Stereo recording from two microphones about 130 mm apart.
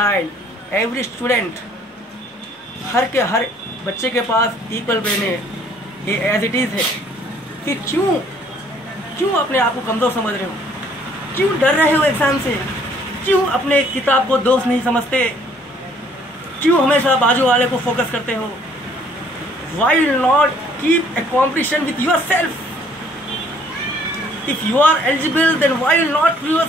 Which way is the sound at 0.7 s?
20° left (ahead or behind).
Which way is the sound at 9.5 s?
20° left (ahead or behind).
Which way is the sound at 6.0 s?
20° left (ahead or behind).